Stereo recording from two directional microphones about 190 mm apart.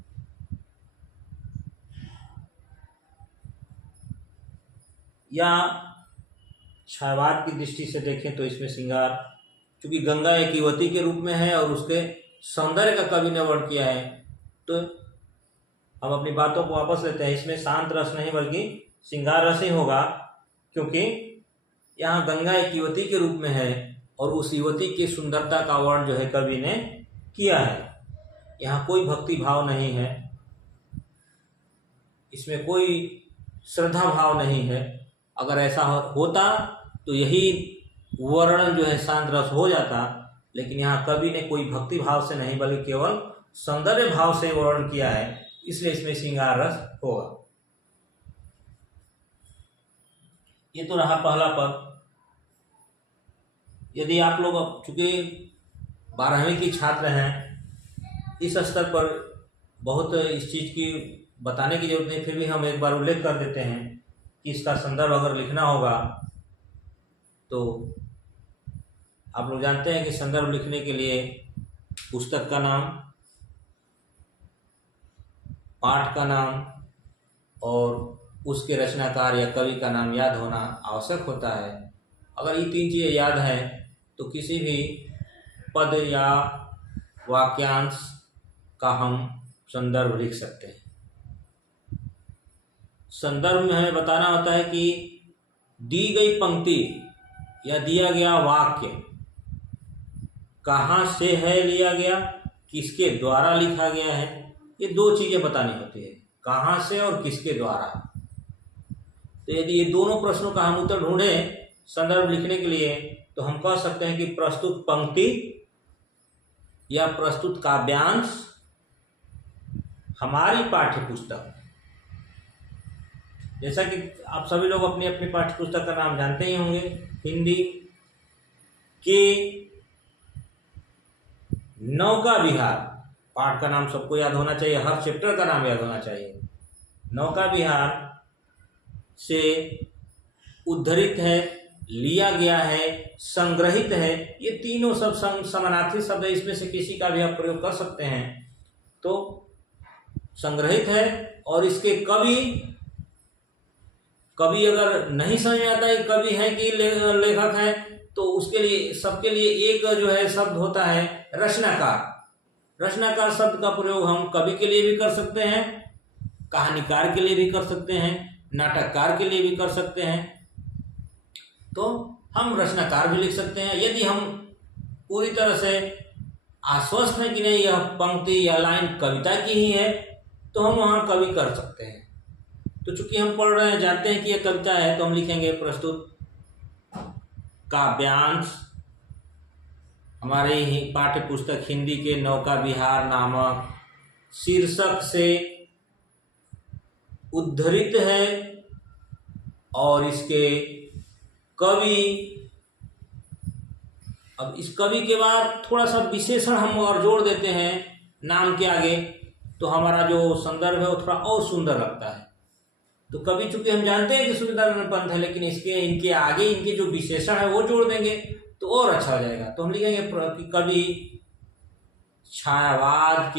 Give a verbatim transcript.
या छायावाद की दृष्टि से देखें तो इसमें श्रृंगार, चूँकि गंगा एक युवती के रूप में है और उसके सौंदर्य का कवि ने वर्णन किया है, तो हम अपनी बातों को वापस लेते हैं। इसमें शांत रस नहीं बल्कि श्रृंगार रस ही होगा, क्योंकि यहाँ गंगा एक युवती के रूप में है और उस युवती की सुंदरता का वर्णन जो है कवि ने किया है। यहाँ कोई भक्ति भाव नहीं है, इसमें कोई श्रद्धा भाव नहीं है। अगर ऐसा होता तो यही वर्णन जो है शांत रस हो जाता, लेकिन यहाँ कवि ने कोई भक्ति भाव से नहीं बल्कि केवल सौंदर्य भाव से वर्णन किया है, इसलिए इसमें श्रृंगार रस होगा। ये तो रहा पहला पद। यदि आप लोग चूँकि बारहवीं की छात्र हैं, इस स्तर पर बहुत इस चीज़ की बताने की जरूरत नहीं, फिर भी हम एक बार उल्लेख कर देते हैं कि इसका संदर्भ अगर लिखना होगा तो आप लोग जानते हैं कि संदर्भ लिखने के लिए पुस्तक का नाम, पाठ का नाम और उसके रचनाकार या कवि का नाम याद होना आवश्यक होता है। अगर ये तीन चीज़ें याद हैं तो किसी भी पद या वाक्यांश का हम संदर्भ लिख सकते हैं। संदर्भ में हमें बताना होता है कि दी गई पंक्ति या दिया गया वाक्य कहाँ से है लिया गया, किसके द्वारा लिखा गया है, ये दो चीज़ें बतानी होती है, कहाँ से और किसके द्वारा। तो यदि ये दोनों प्रश्नों का हम उत्तर ढूंढें संदर्भ लिखने के लिए, तो हम कह सकते हैं कि प्रस्तुत पंक्ति या प्रस्तुत काव्यांश हमारी पाठ्य पुस्तक, जैसा कि आप सभी लोग अपनी अपनी पाठ्य पुस्तक का नाम जानते ही होंगे, हिंदी के नौका विहार, पाठ का नाम सबको याद होना चाहिए, हर चैप्टर का नाम याद होना चाहिए। नौका विहार से उद्धृत है, लिया गया है, संग्रहित है, ये तीनों सब समानार्थी शब्द, इसमें से किसी का भी आप प्रयोग कर सकते हैं। तो संग्रहित है और इसके कवि कवि अगर नहीं समझ में आता है कवि है कि ले, लेखक है, तो उसके लिए सबके लिए एक जो है शब्द होता है रचनाकार। रचनाकार शब्द का प्रयोग हम कवि के लिए भी कर सकते हैं, कहानीकार के लिए भी कर सकते हैं, नाटककार के लिए भी कर सकते हैं। तो हम रचनाकार भी लिख सकते हैं। यदि हम पूरी तरह से आश्वस्त हैं कि नहीं यह पंक्ति या लाइन कविता की ही है, तो हम वहाँ कवि कर सकते हैं। तो चूंकि हम पढ़ रहे हैं, जानते हैं कि यह कविता है, तो हम लिखेंगे प्रस्तुत काव्यांश हमारे ही पाठ्य पुस्तक हिंदी के नौका विहार नामक शीर्षक से उद्धृत है और इसके कवि, अब इस कवि के बाद थोड़ा सा विशेषण हम और जोड़ देते हैं नाम के आगे, तो हमारा जो संदर्भ है वो थोड़ा और सुंदर लगता है। तो कवि चूंकि हम जानते हैं कि सूर्यनारायण पंत है, लेकिन इसके इनके आगे इनके जो विशेषण है वो जोड़ देंगे तो और अच्छा हो जाएगा। तो हम लिखेंगे कि कवि छायावाद के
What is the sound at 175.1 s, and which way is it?
A man's voice, 25° right (ahead or behind).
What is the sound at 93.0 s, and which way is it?
A man's voice, 30° right (ahead or behind).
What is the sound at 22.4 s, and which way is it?
A man's voice, 15° right (ahead or behind).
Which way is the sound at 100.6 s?
25° right (ahead or behind).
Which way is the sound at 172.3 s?
25° right (ahead or behind).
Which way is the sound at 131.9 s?
20° right (ahead or behind).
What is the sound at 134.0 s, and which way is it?
Speech, 25° right (ahead or behind).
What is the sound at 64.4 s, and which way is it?
A man's voice, 20° right (ahead or behind).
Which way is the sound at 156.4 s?
25° right (ahead or behind).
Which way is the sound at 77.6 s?
25° right (ahead or behind).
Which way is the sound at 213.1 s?
20° right (ahead or behind).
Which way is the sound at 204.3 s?
25° right (ahead or behind).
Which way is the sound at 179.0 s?
25° right (ahead or behind).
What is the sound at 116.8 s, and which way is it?
A man's voice, 25° right (ahead or behind).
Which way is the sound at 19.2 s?
15° right (ahead or behind).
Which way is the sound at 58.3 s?
20° right (ahead or behind).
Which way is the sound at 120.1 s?
20° right (ahead or behind).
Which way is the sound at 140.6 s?
30° right (ahead or behind).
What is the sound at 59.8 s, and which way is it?
A man's voice, 25° right (ahead or behind).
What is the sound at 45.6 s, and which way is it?
Speech, 15° right (ahead or behind).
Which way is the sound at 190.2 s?
35° right (ahead or behind).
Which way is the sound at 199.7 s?
20° right (ahead or behind).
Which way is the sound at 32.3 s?
20° right (ahead or behind).